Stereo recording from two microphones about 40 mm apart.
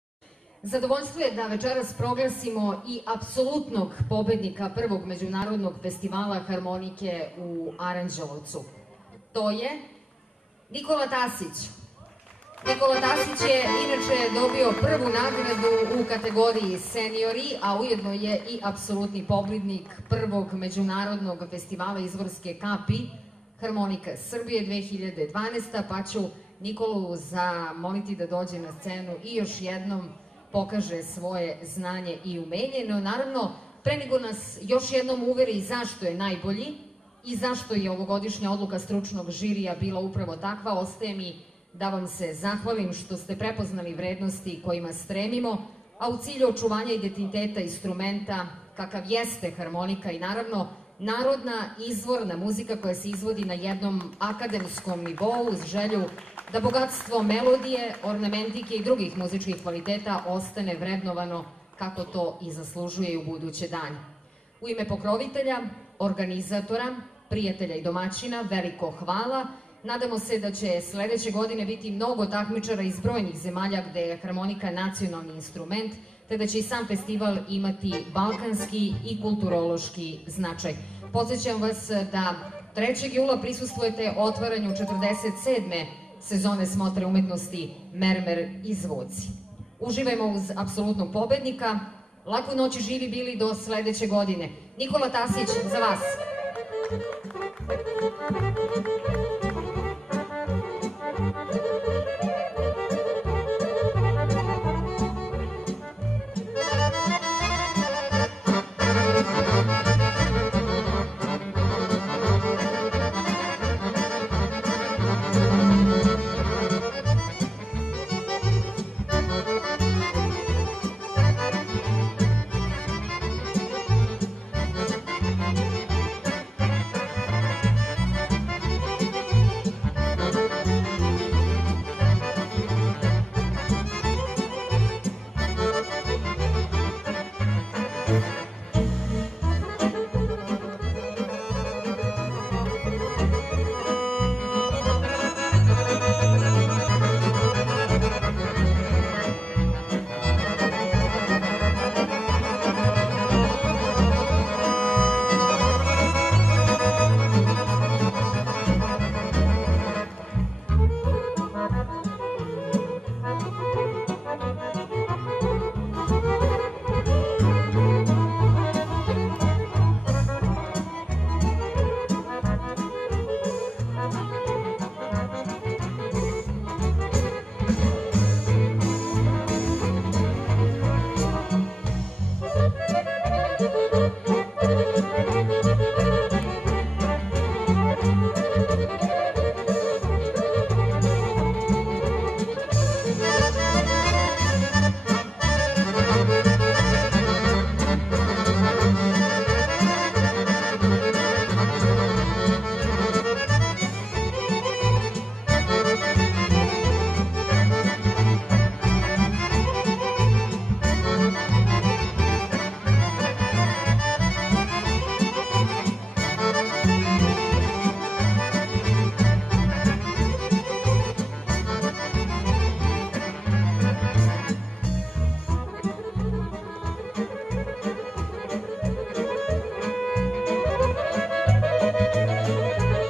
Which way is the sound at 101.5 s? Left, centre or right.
Left.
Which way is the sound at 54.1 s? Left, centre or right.
Left.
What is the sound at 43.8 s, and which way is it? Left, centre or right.
A woman's voice, centre.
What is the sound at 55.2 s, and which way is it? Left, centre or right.
A man's voice, left.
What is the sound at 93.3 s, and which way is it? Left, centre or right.
A woman's voice, centre.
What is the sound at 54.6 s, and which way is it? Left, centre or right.
A woman's voice, centre.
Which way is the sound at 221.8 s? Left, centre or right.
Left.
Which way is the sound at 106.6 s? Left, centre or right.
Left.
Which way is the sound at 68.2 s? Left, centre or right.
Left.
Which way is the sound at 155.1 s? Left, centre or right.
Left.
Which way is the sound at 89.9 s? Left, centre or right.
Centre.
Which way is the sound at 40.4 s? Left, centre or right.
Left.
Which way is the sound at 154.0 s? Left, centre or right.
Left.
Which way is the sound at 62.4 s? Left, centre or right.
Left.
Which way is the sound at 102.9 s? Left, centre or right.
Left.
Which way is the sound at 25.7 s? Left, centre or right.
Centre.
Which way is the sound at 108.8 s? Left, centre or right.
Left.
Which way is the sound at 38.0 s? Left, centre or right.
Centre.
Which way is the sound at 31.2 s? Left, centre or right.
Centre.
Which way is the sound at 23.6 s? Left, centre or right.
Left.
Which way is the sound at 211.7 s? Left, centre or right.
Left.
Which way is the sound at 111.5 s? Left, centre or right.
Left.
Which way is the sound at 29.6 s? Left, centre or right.
Centre.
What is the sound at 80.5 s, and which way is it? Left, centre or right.
A woman's voice, left.